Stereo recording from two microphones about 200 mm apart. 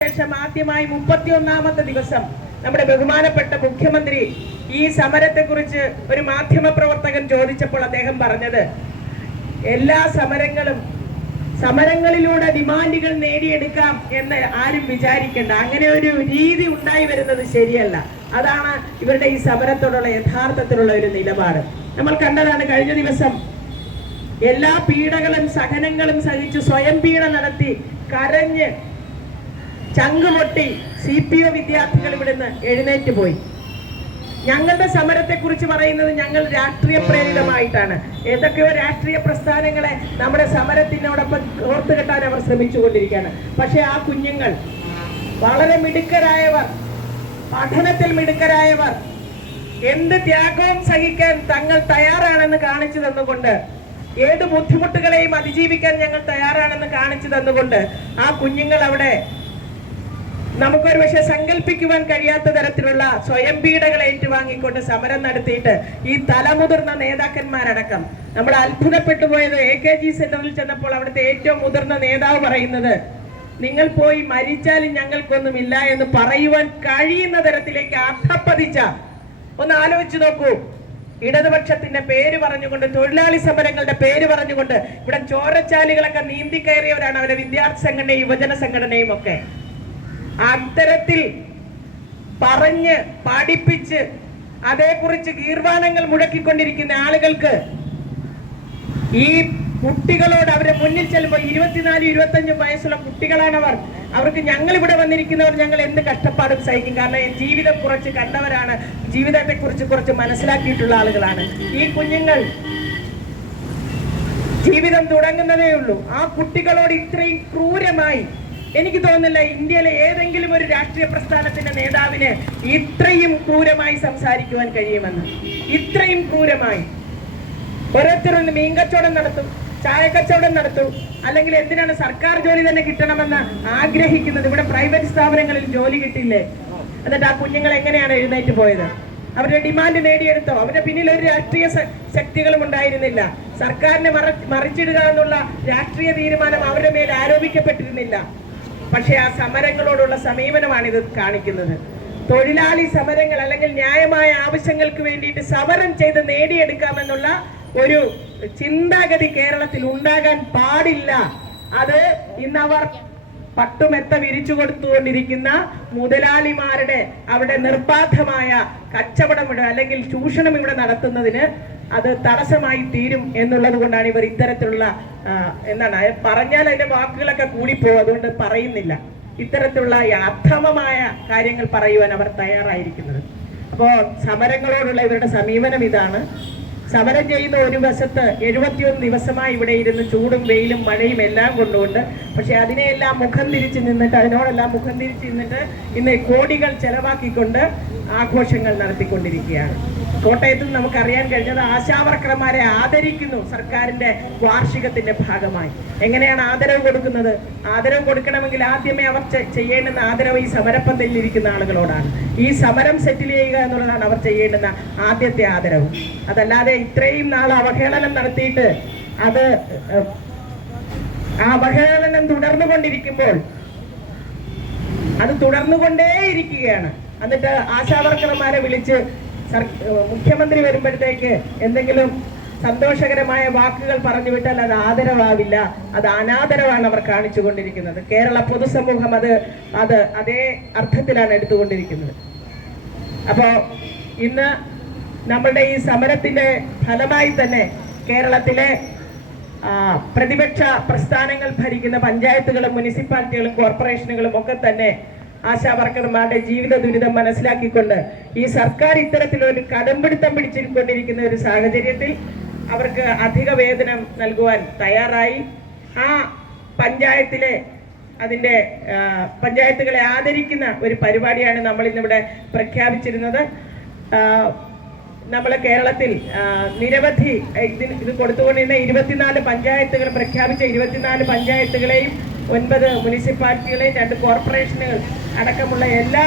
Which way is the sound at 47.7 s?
65° left (ahead or behind).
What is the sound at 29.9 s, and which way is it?
A man's voice, 70° left (ahead or behind).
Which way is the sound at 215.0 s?
70° left (ahead or behind).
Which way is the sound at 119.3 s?
70° left (ahead or behind).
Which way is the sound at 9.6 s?
60° left (ahead or behind).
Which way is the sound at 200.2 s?
65° left (ahead or behind).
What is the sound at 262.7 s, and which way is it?
A woman's voice, 70° left (ahead or behind).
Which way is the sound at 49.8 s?
60° left (ahead or behind).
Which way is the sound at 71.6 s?
60° left (ahead or behind).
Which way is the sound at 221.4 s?
65° left (ahead or behind).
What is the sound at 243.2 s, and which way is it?
A man's voice, 70° left (ahead or behind).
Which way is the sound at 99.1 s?
65° left (ahead or behind).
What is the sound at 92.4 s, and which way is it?
A man's voice, 65° left (ahead or behind).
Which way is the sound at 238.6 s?
65° left (ahead or behind).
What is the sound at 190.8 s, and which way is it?
A man's voice, 65° left (ahead or behind).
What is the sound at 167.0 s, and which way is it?
A man's voice, 65° left (ahead or behind).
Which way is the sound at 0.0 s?
65° left (ahead or behind).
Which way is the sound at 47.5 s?
65° left (ahead or behind).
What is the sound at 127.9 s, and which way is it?
A man's voice, 60° left (ahead or behind).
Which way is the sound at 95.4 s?
65° left (ahead or behind).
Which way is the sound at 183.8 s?
65° left (ahead or behind).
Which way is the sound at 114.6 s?
70° left (ahead or behind).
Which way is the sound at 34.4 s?
70° left (ahead or behind).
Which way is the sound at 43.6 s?
70° left (ahead or behind).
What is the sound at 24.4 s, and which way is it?
A man's voice, 70° left (ahead or behind).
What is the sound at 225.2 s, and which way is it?
A man's voice, 65° left (ahead or behind).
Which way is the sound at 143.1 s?
60° left (ahead or behind).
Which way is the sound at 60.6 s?
65° left (ahead or behind).